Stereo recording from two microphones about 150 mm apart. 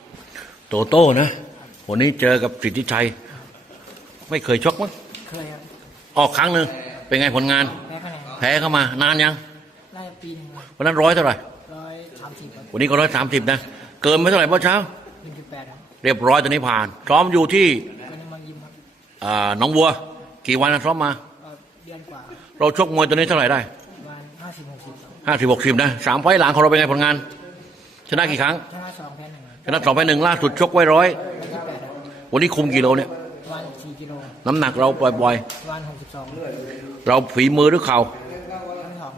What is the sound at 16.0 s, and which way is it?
A man's voice, centre (ahead or behind).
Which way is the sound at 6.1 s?
Centre (ahead or behind).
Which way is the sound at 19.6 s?
5° right (ahead or behind).